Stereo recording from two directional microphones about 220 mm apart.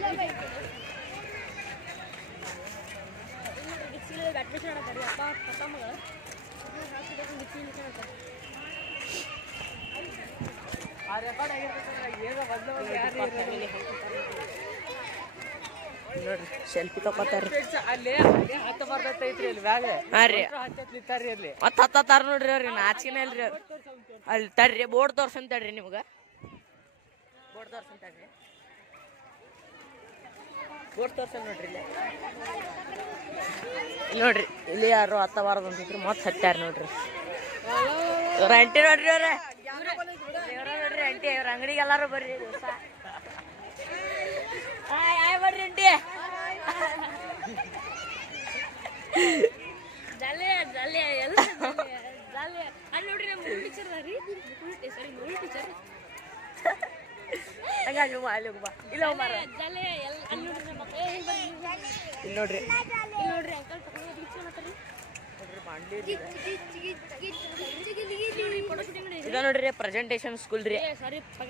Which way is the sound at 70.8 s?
40° right (ahead or behind).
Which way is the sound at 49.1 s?
10° right (ahead or behind).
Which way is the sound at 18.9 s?
15° left (ahead or behind).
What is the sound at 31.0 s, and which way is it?
Speech, 45° left (ahead or behind).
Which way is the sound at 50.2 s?
45° left (ahead or behind).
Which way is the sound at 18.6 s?
25° left (ahead or behind).